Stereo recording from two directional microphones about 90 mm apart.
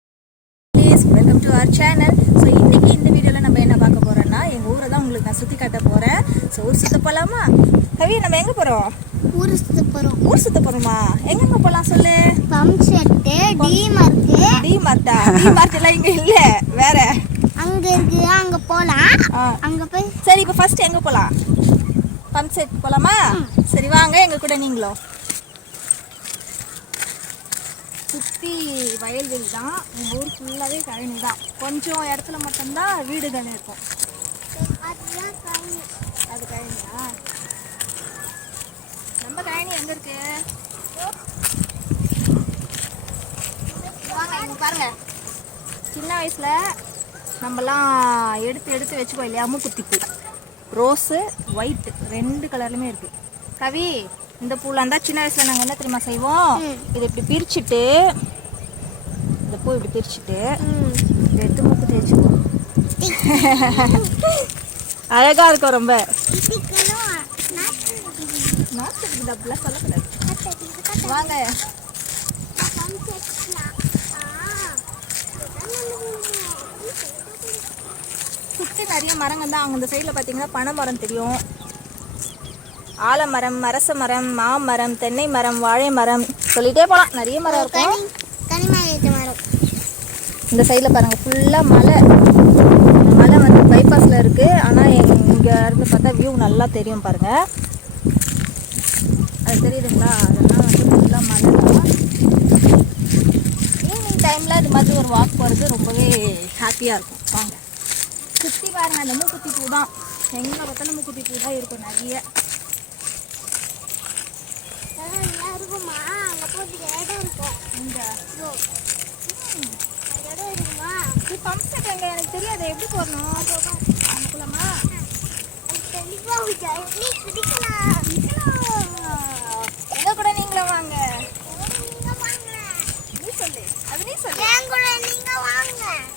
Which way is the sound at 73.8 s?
30° left (ahead or behind).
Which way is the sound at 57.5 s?
65° right (ahead or behind).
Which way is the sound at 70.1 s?
55° left (ahead or behind).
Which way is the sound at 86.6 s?
Centre (ahead or behind).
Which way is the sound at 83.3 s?
25° right (ahead or behind).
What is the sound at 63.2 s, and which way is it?
Speech, 45° right (ahead or behind).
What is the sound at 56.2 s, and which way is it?
Speech, 55° right (ahead or behind).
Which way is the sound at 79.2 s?
30° right (ahead or behind).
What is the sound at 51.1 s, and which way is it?
Speech, 30° right (ahead or behind).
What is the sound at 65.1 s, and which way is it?
Speech, 70° right (ahead or behind).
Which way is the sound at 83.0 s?
10° right (ahead or behind).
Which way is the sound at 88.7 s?
25° left (ahead or behind).